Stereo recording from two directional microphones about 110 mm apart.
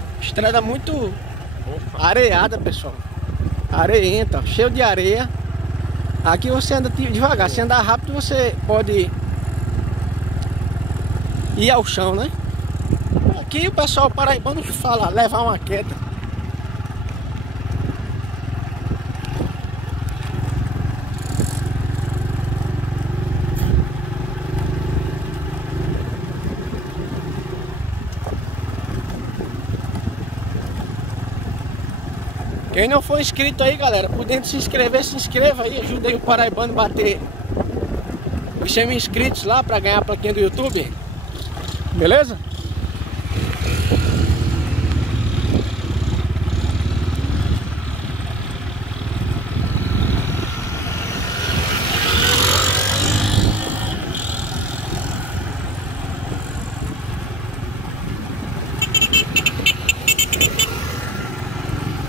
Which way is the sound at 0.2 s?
60° right (ahead or behind).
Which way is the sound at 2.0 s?
45° right (ahead or behind).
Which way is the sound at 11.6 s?
60° right (ahead or behind).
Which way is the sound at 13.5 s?
55° right (ahead or behind).